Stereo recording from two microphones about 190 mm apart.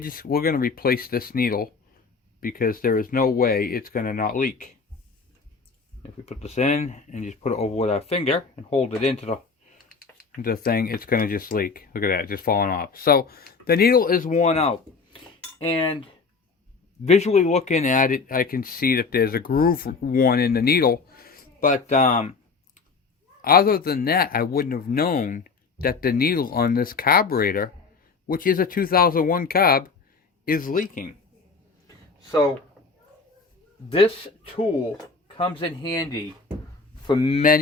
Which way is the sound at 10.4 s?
50° left (ahead or behind).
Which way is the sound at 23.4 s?
50° left (ahead or behind).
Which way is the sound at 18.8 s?
50° left (ahead or behind).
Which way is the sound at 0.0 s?
50° left (ahead or behind).